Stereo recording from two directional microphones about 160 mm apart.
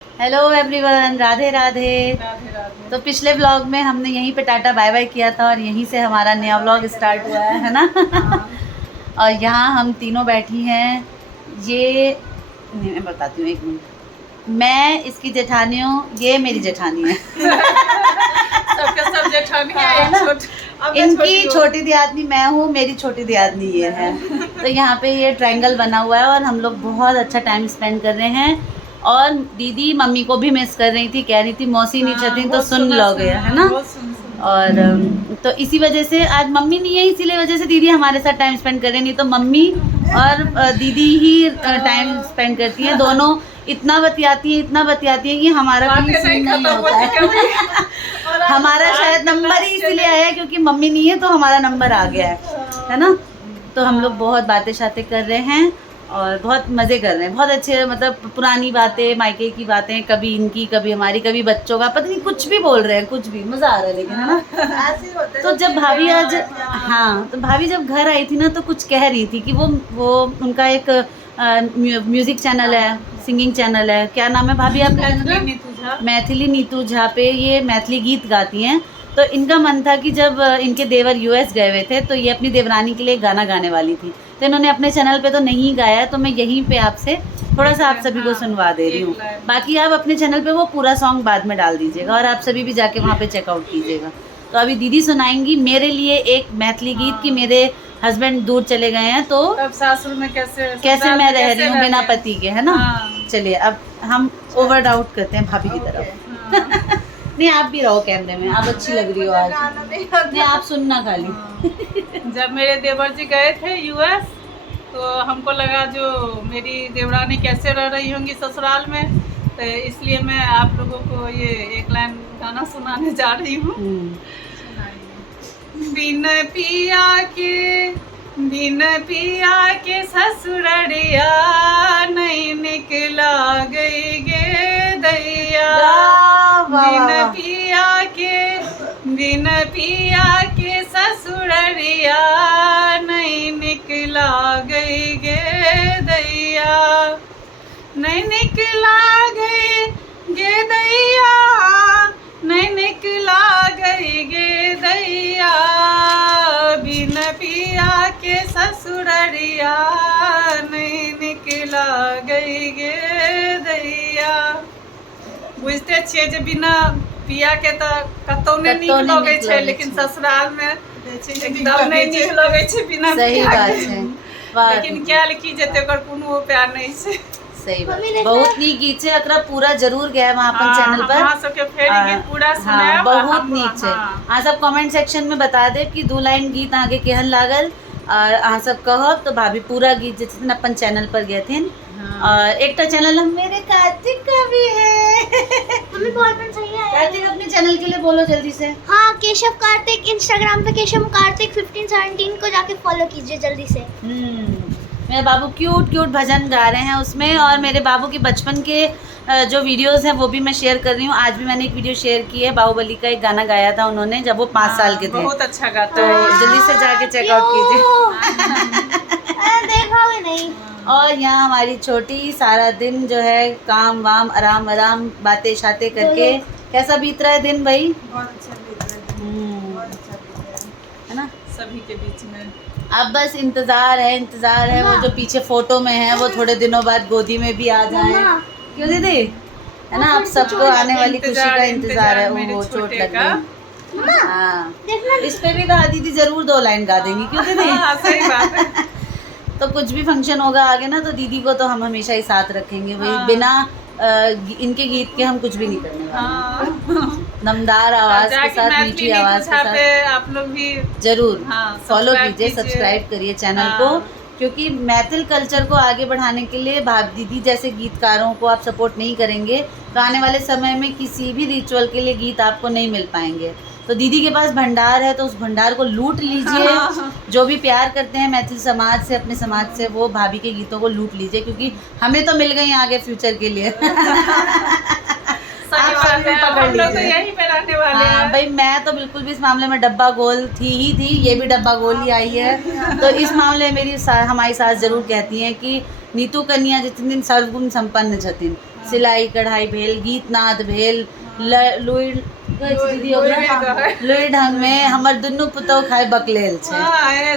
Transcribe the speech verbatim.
Hello everyone, Radhe Radhe Radhe Radhe. तो पिछले vlog में हमने यहीं पे टाटा बाय बाय किया था और यहीं से हमारा नया व्लॉग स्टार्ट हुआ है, है ना। हाँ। और यहाँ हम तीनों बैठी हैं। ये मैं बताती हूँ, एक मिनट। मैं इसकी जेठानी हूँ, ये मेरी जेठानी है। सबके सब जेठानी है। इनकी छोटी दियादनी मैं हूँ, मेरी छोटी दियादनी ये है। तो यहाँ पे ये ट्रायंगल बना हुआ है और हम लोग बहुत अच्छा टाइम स्पेंड कर रहे हैं। और दीदी मम्मी को भी मिस कर रही थी, कह रही थी मौसी नहीं चाहती तो सुन लोगे, है ना। और तो इसी वजह से आज मम्मी नहीं है, इसीलिए वजह से दीदी हमारे साथ टाइम स्पेंड कर रही, नहीं तो मम्मी और दीदी ही टाइम स्पेंड करती हैं। दोनों इतना बतियाती हैं इतना बतियाती हैं कि हमारा कोई सीन नहीं होता है। हमारा शायद नंबर ही इसीलिए आया है क्योंकि मम्मी नहीं है, तो हमारा नंबर आ गया है, है ना। तो हम लोग बहुत बातें शातें कर रहे हैं और बहुत मज़े कर रहे हैं, बहुत अच्छे। मतलब पुरानी बातें, मायके की बातें, कभी इनकी कभी हमारी, कभी बच्चों का, पता नहीं कुछ भी बोल रहे हैं, कुछ भी मज़ा आ रहा है, लेकिन है ना। तो जब भाभी आज हाँ तो भाभी जब घर आई थी ना, तो कुछ कह रही थी कि वो वो उनका एक म्यूज़िक चैनल है, सिंगिंग चैनल है। क्या नाम है भाभी आपका? मैथिली नीतू झा पे ये मैथिली गीत गाती हैं। तो इनका मन था कि जब इनके देवर यूएस गए हुए थे तो ये अपनी देवरानी के लिए गाना गाने वाली थी, तो इन्होंने अपने चैनल पे तो नहीं गाया, तो मैं यहीं पे आपसे थोड़ा सा आप सभी को सुनवा दे रही हूँ। बाकी आप अपने चैनल पे वो पूरा सॉन्ग बाद में डाल दीजिएगा और आप सभी भी जाके वहाँ पे चेकआउट कीजिएगा। तो अभी दीदी सुनाएंगी मेरे लिए एक मैथिली गीत कि मेरे हस्बैंड दूर चले गए हैं, तो अब सासुर में कैसे कैसे मैं रह रही हूँ बिना पति के, है ना। चलिए अब हम ओवर आउट करते हैं भाभी की तरफ। नहीं, आप भी रहो कैमरे में, आप अच्छी लग रही हो आज। नहीं, आप सुनना खाली। जब मेरे देवर जी गए थे यूएस, तो हमको लगा जो मेरी देवरानी कैसे रह रही होंगी ससुराल में, तो इसलिए मैं आप लोगों को ये एक लाइन गाना सुनाने जा रही हूँ। बिन पिया के बिन पिया के ससुररिया नहीं निकला गई गे दैया। बिन पिया के बिन पिया के ससुररिया नहीं निकला गई गे दैया। नहीं निकला गई गे दैया, नहीं निकला गई गे दैया। बिन पिया के ससुररिया नहीं निकला गई गे दैया। बुझते छियै जे बिना पिया के तो कतौ नहीं नीक लगे छै, लेकिन ससुराल में एकदम नहीं नीक लगे छै बिना सही बात छै। लेकिन क्या की जेते ओकर कोनो उपाय नहीं छै। सही बात, बहुत नीक गीत छै, एकरा पूरा जरूर गायब अपन चैनल पर। हां सबके फेरी गीत पूरा सुनाएब, बहुत नीक छै। अहाँ सब कमेंट सेक्शन में बता देब कि दो लाइन गीत आगे केहन लागल और अहाँ सब कहब तो भाभी पूरा गीत जे छथिन अपन चैनल पर गएथिन। और एक टा चैनल हम मेरे कार्तिक का भी है, हमें बॉयफ्रेंड चाहिए। कार्तिक अपने चैनल के लिए बोलो जल्दी से। हाँ, केशव कार्तिक, इंस्टाग्राम पे केशव कार्तिक फिफ्टीन सेवनटीन को जाके फॉलो कीजिए जल्दी से। हम्म, मेरे बाबू क्यूट क्यूट भजन गा रहे हैं उसमें, और मेरे बाबू के बचपन के जो वीडियोस हैं वो भी मैं शेयर कर रही हूँ। आज भी मैंने एक वीडियो शेयर की है, बाहुबली का एक गाना गाया था उन्होंने जब वो पाँच साल के थे। बहुत अच्छा गाता है, तो जल्दी से जाके चेकआउट कीजिए। देखा भी नहीं। और यहाँ हमारी छोटी सारा दिन जो है काम वाम आराम आराम बातें शाते करके, कैसा बीत रहा है दिन भाई? बहुत अच्छा बीत रहा है, बहुत अच्छा बीत रहा है, है ना सभी के बीच में। अब बस इंतजार है इंतजार है वो जो पीछे फोटो में है वो थोड़े दिनों बाद गोदी में भी आ जाए, क्यों दीदी, है ना? अब सबको आने वाली खुशी का इंतजार है। वो चोट लग गई। हाँ, इस पे भी गा दीदी जरूर दो लाइन गा देंगी, क्यों दीदी? हाँ, सही बात है। तो कुछ भी फंक्शन होगा आगे ना, तो दीदी को तो हम हमेशा ही साथ रखेंगे भाई। हाँ। बिना आ, इनके गीत के हम कुछ भी नहीं करने वाले। हाँ। नमदार आवाज के साथ, मीठी आवाज के साथ आप लोग भी जरूर फॉलो कीजिए, सब्सक्राइब करिए चैनल को, क्योंकि मैथिल कल्चर को आगे बढ़ाने के लिए भाभी दीदी जैसे गीतकारों को आप सपोर्ट नहीं करेंगे तो आने वाले समय में किसी भी रिचुअल के लिए गीत आपको नहीं मिल पाएंगे। तो दीदी के पास भंडार है तो उस भंडार को लूट लीजिए। जो भी प्यार करते हैं मैथिल समाज से, अपने समाज से, वो भाभी के गीतों को लूट लीजिए, क्योंकि हमें तो मिल गई आगे फ्यूचर के लिए। तो यही बनाने वाले हैं भाई। मैं तो बिल्कुल भी इस मामले में डब्बा गोल थी ही थी, ये भी डब्बा गोल ही आई है। तो इस मामले में मेरी सा, हमारी सास जरूर कहती हैं कि नीतू कन्या जितनी सर्वगुण संपन्न छथिन, सिलाई कढ़ाई भेल, गीत नाद भेल, लुई लुई ढंग में हमर दुनू पुतौ खाए बकलेल छै।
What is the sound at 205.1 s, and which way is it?
A woman's voice, 30° right (ahead or behind).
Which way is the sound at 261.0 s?
25° right (ahead or behind).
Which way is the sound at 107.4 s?
40° right (ahead or behind).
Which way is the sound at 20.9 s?
5° right (ahead or behind).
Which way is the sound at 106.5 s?
45° right (ahead or behind).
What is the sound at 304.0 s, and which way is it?
A woman's voice, 15° right (ahead or behind).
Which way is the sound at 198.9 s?
10° left (ahead or behind).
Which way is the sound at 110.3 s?
25° right (ahead or behind).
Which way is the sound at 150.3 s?
Centre (ahead or behind).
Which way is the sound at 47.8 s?
5° right (ahead or behind).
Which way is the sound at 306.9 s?
Centre (ahead or behind).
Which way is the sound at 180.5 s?
5° left (ahead or behind).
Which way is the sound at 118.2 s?
5° right (ahead or behind).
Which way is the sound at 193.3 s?
40° right (ahead or behind).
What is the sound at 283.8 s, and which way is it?
Laughter, 20° right (ahead or behind).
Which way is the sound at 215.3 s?
15° left (ahead or behind).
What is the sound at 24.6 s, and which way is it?
A woman's voice, 15° right (ahead or behind).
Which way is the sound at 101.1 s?
10° right (ahead or behind).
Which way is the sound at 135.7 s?
15° right (ahead or behind).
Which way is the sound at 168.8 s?
20° right (ahead or behind).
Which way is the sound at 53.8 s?
10° right (ahead or behind).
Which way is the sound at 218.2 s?
10° right (ahead or behind).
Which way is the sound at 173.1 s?
20° right (ahead or behind).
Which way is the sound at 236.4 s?
20° right (ahead or behind).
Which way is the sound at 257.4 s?
20° right (ahead or behind).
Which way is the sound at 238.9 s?
20° right (ahead or behind).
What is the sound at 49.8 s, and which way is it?
A woman's voice, 10° right (ahead or behind).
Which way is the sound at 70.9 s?
10° right (ahead or behind).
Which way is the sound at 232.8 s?
15° right (ahead or behind).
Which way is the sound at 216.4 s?
10° right (ahead or behind).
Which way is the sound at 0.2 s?
10° right (ahead or behind).